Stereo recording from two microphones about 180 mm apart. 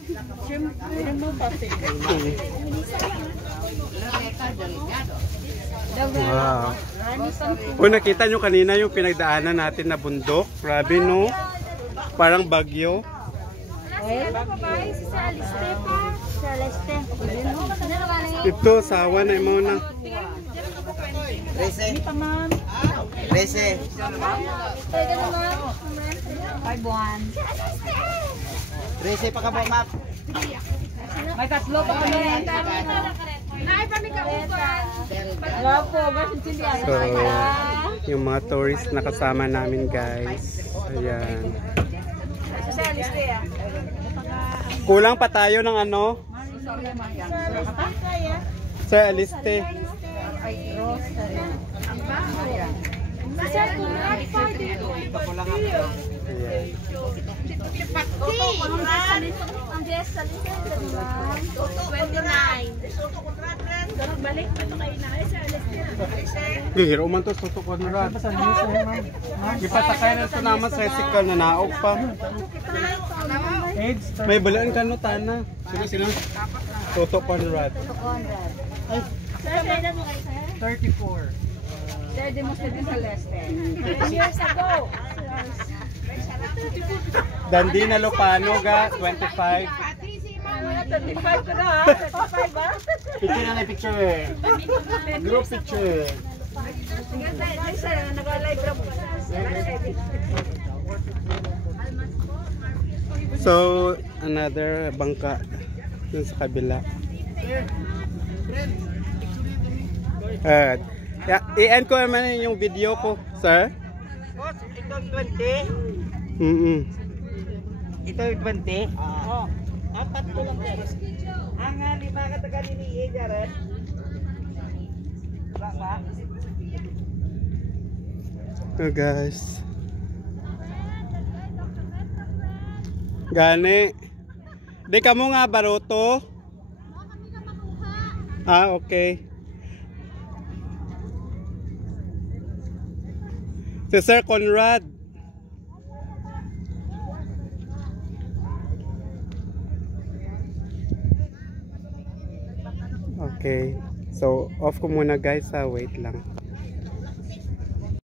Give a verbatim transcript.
Wow. Kung nakita nyo kanina yung pinagdaanan natin na bundok, grabe no? Parang bagyo. Ito, sawa na mo na. Rese. Rese. five one. Rese pa ka po, map. May tatlo pa kami. So, yung mga tourists na kasama namin guys. Ayan. Kulang pa tayo ng ano? Sa Aliste. Gihiro man to tutok ko na. Ipasakay na ito naman sa tricycle na naog pa. May balaan ka no tana. Sino sino? Tutok ko na. thirty-four. Sir, demonstrated sa Leste. Years ago. Dandina Lopano ga twenty-five. thirty-five ko na ha. thirty-five ba? Picture na na picture. Group picture. So, another bangka dun sa kabila. Uh, yeah, i-end ko naman yung video ko, sir. Boss, ito twenty. Mm -mm. Ito twenty. Oo. Apat ko lang yan. Ang lima katagalin ni Ejaret. Baka? So guys. Gani. Di ka mo nga baroto? Ah, okay. Si Sir Conrad. Okay. So, off ko muna guys ha. Wait lang.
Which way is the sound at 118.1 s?
20° right (ahead or behind).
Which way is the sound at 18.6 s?
60° left (ahead or behind).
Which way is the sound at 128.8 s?
15° left (ahead or behind).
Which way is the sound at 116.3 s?
45° left (ahead or behind).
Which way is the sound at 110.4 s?
15° left (ahead or behind).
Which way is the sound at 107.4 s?
55° right (ahead or behind).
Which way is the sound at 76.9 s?
40° left (ahead or behind).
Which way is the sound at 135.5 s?
35° left (ahead or behind).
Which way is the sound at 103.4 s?
25° left (ahead or behind).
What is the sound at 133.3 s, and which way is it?
Speech, 30° left (ahead or behind).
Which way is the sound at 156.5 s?
35° left (ahead or behind).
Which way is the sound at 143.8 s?
40° left (ahead or behind).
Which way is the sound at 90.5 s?
60° left (ahead or behind).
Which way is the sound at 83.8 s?
55° left (ahead or behind).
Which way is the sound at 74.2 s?
35° left (ahead or behind).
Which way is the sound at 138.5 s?
45° left (ahead or behind).